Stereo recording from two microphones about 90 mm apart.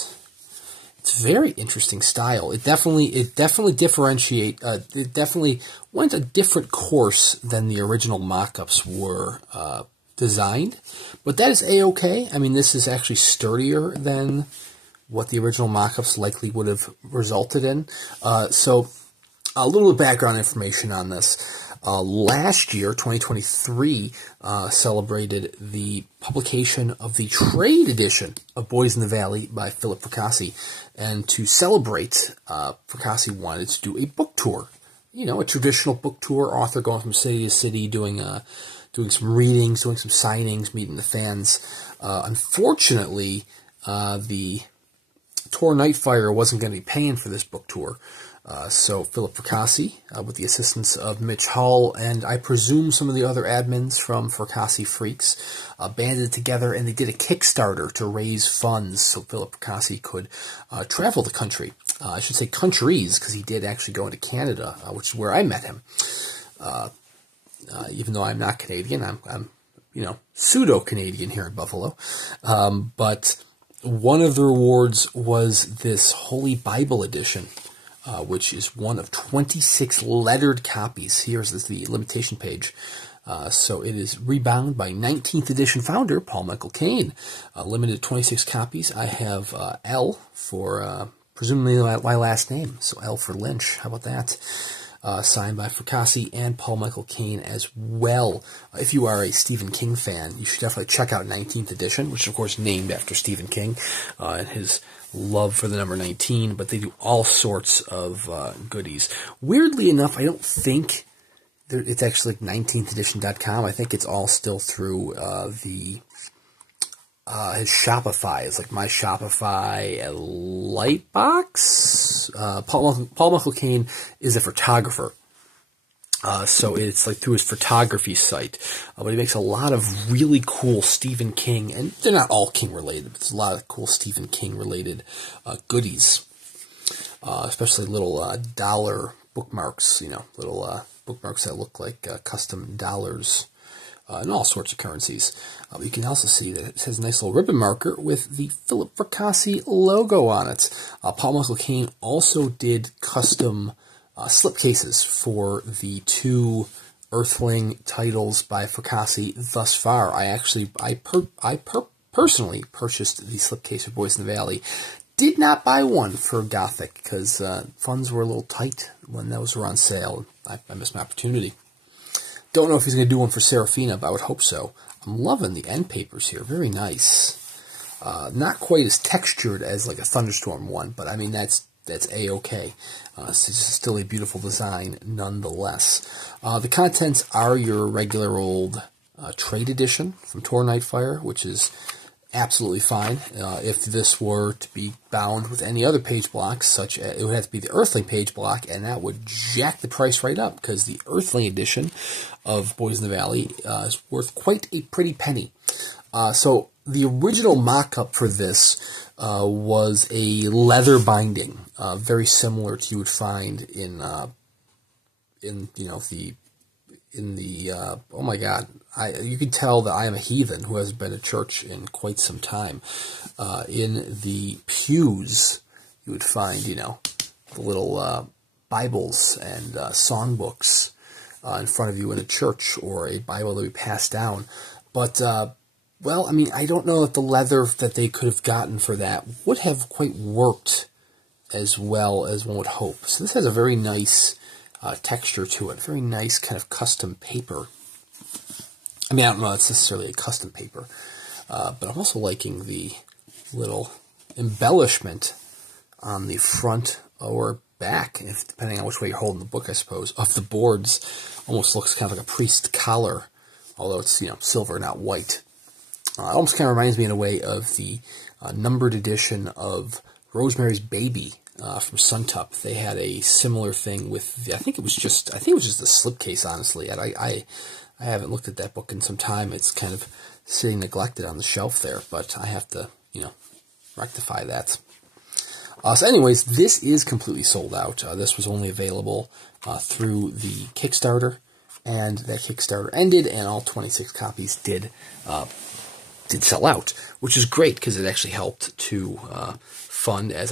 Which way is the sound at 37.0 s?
80° right.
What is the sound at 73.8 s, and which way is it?
Speech, 70° right (ahead or behind).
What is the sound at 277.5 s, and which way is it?
Speech, 60° right (ahead or behind).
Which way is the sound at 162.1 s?
70° right (ahead or behind).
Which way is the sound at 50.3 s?
35° right (ahead or behind).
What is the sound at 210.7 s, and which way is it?
Speech, 60° right (ahead or behind).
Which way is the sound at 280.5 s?
45° right (ahead or behind).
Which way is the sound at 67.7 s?
60° right (ahead or behind).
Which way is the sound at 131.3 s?
20° right (ahead or behind).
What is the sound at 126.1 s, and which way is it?
Speech, 25° right (ahead or behind).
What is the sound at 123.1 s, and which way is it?
Speech, 25° right (ahead or behind).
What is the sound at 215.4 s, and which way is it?
Speech, 50° right (ahead or behind).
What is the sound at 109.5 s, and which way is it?
Speech, 30° right (ahead or behind).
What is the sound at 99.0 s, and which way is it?
Speech, 70° right (ahead or behind).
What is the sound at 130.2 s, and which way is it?
Speech, 10° right (ahead or behind).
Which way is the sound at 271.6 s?
65° right (ahead or behind).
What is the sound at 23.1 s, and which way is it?
Speech, 40° right (ahead or behind).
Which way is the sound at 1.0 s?
90° right.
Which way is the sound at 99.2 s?
45° right (ahead or behind).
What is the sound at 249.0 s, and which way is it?
Speech, 80° right.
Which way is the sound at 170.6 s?
80° right.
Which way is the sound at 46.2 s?
40° right (ahead or behind).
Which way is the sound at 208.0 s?
40° right (ahead or behind).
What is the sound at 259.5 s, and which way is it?
Speech, 50° right (ahead or behind).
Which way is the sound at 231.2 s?
35° right (ahead or behind).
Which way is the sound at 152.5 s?
55° right (ahead or behind).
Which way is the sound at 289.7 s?
85° right.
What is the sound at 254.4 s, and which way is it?
Speech, 60° right (ahead or behind).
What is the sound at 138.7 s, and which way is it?
Speech, 40° right (ahead or behind).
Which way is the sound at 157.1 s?
55° right (ahead or behind).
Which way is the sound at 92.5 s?
40° right (ahead or behind).